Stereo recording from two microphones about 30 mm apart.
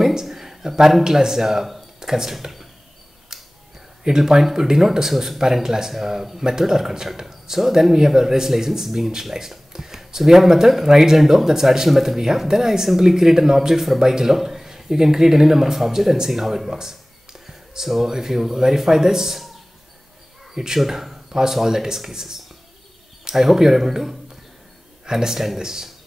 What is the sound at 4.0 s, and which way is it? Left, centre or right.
Speech, centre.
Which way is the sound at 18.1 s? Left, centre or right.
Centre.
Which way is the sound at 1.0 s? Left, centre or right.
Centre.